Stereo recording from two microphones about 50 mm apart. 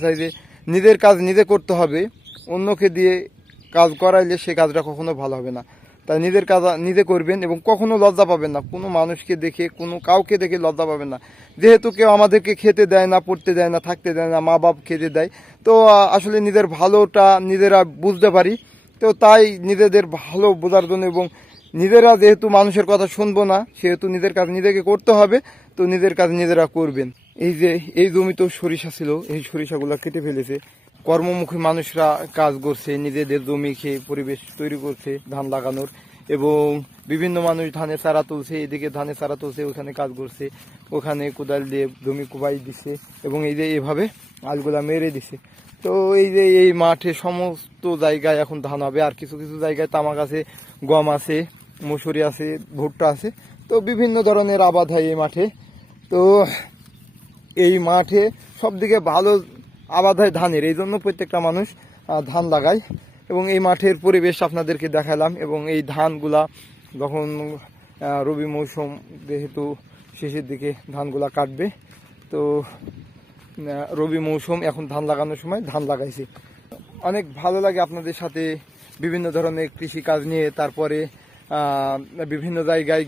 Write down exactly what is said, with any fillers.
যে নিজের কাজ নিজে করতে হবে, অন্যকে দিয়ে কাজ করাইলে সে কাজটা কখনো ভালো হবে না। তাই নিজের কাজ নিজে করবেন এবং কখনো লজ্জা পাবেন না, কোনো মানুষকে দেখে কোনো কাউকে দেখে লজ্জা পাবেন না। যেহেতু কেউ আমাদেরকে খেতে দেয় না, পড়তে দেয় না, থাকতে দেয় না, মা বাপ খেতে দেয়, তো আসলে নিজের ভালোটা নিজেরা বুঝতে পারি। তো তাই নিজেদের ভালো বোঝার জন্য এবং নিজেরা যেহেতু মানুষের কথা শুনবো না, সেহেতু নিজের কাজ নিজেকে করতে হবে। তো নিজের কাজ নিজেরা করবেন। এই যে এই জমিতেও সরিষা ছিল, এই সরিষাগুলো কেটে ফেলেছে। কর্মমুখী মানুষরা কাজ করছে, নিজেদের জমি খেয়ে পরিবেশ তৈরি করছে ধান লাগানোর, এবং বিভিন্ন মানুষ ধানের চারা তুলছে, এদিকে ধানের চারা তুলছে, ওখানে কাজ করছে, ওখানে কোদাল দিয়ে জমি কোবাই দিছে এবং এই যে এভাবে আলগুলা মেরে দিছে। তো এই যে এই মাঠে সমস্ত জায়গায় এখন ধান হবে, আর কিছু কিছু জায়গায় তামাক আছে, গম আছে, মসুরি আছে, ভুট্টা আছে, তো বিভিন্ন ধরনের আবাদ হয় এই মাঠে। তো এই মাঠে সব দিকে ভালো আবাদ হয় ধানের, এই জন্য প্রত্যেকটা মানুষ ধান লাগায়। এবং এই মাঠের পরিবেশ আপনাদেরকে দেখালাম। এবং এই ধানগুলা যখন রবি মৌসুম যেহেতু শেষের দিকে ধানগুলা কাটবে, তো রবি মৌসুম এখন ধান লাগানোর সময় ধান লাগাইছি। অনেক ভালো লাগে আপনাদের সাথে বিভিন্ন ধরনের কৃষি কাজ নিয়ে, তারপরে বিভিন্ন জায়গায়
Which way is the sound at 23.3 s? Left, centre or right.
Left.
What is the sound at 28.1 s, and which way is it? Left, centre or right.
Speech, centre.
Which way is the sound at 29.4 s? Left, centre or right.
Left.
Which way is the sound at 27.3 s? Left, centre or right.
Left.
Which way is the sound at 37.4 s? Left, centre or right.
Right.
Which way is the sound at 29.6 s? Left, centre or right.
Left.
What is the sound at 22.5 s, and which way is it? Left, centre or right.
Speech, left.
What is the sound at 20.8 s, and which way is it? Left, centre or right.
Speech, left.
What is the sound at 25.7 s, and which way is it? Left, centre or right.
Speech, left.